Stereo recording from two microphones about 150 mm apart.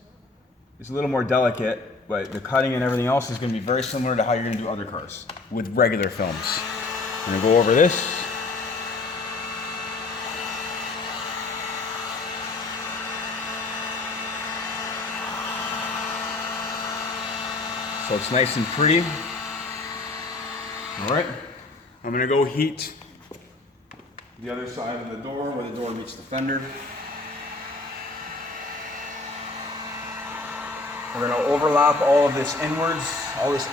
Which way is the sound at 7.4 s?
55° left (ahead or behind).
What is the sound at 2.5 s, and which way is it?
Speech, 15° left (ahead or behind).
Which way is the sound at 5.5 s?
80° left.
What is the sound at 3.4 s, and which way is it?
Speech, 50° left (ahead or behind).